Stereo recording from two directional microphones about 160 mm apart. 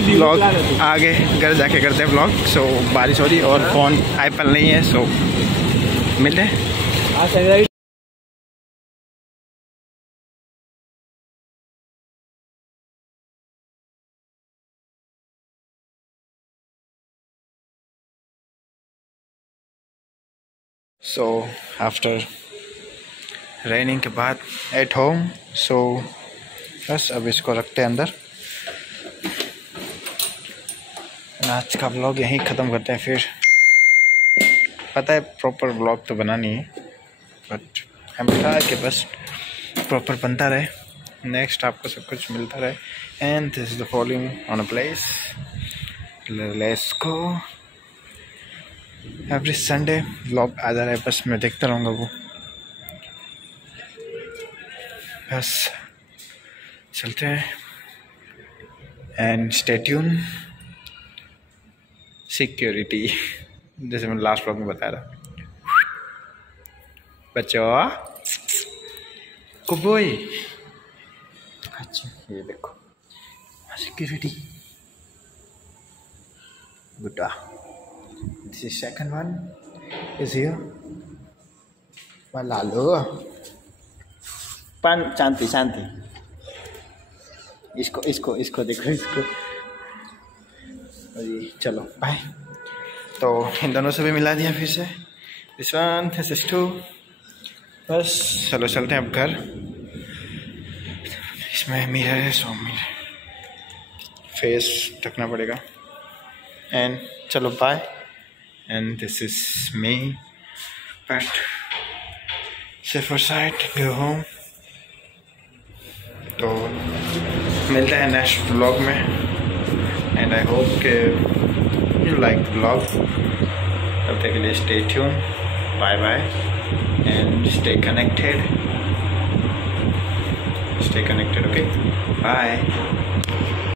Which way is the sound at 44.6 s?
10° right (ahead or behind).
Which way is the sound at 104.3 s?
25° right (ahead or behind).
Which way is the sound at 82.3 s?
15° left (ahead or behind).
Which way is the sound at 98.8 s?
15° right (ahead or behind).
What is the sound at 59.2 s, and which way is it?
Speech, 25° right (ahead or behind).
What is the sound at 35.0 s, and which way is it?
Speech, 15° right (ahead or behind).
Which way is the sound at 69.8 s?
10° right (ahead or behind).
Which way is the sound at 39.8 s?
15° left (ahead or behind).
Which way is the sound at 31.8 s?
Centre (ahead or behind).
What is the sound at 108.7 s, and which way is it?
Speech, 10° right (ahead or behind).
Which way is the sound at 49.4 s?
20° right (ahead or behind).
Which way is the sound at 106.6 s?
25° right (ahead or behind).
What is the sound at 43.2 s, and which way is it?
Speech, 20° right (ahead or behind).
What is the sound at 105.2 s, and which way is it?
Speech, 15° right (ahead or behind).